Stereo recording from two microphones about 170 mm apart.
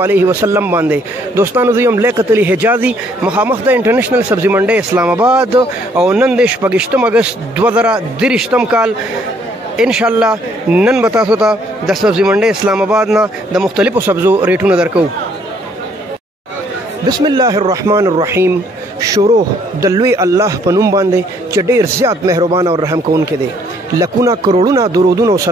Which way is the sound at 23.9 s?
20° right (ahead or behind).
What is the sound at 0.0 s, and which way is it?
A man's voice, 15° right (ahead or behind).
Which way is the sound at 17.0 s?
25° right (ahead or behind).